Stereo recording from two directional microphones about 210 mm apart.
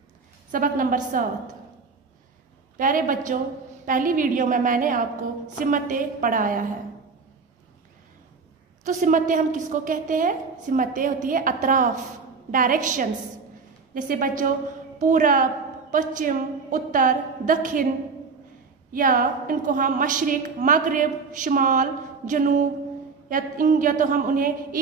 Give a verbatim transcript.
सबक नंबर सात। प्यारे बच्चों, पहली वीडियो में मैंने आपको सिमतें पढ़ाया है। तो सिमतें हम किसको कहते हैं? सिमतें होती है अतराफ, डायरेक्शंस। जैसे बच्चों पूरब, पश्चिम, उत्तर, दक्षिण, या इनको हम मशरिक, मगरिब, शुमाल, जनूब, या या तो हम उन्हें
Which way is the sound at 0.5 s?
40° right (ahead or behind).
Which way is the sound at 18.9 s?
40° right (ahead or behind).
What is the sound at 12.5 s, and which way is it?
A woman's voice, 40° right (ahead or behind).